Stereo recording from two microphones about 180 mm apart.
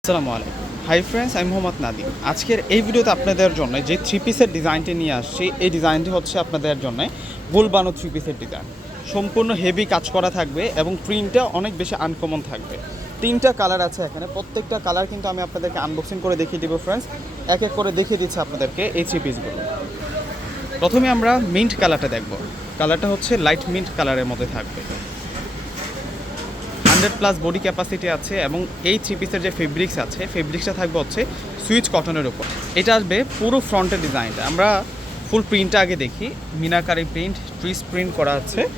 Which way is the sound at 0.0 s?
Centre (ahead or behind).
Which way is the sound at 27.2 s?
Centre (ahead or behind).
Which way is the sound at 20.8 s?
5° right (ahead or behind).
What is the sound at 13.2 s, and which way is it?
Speech, 15° right (ahead or behind).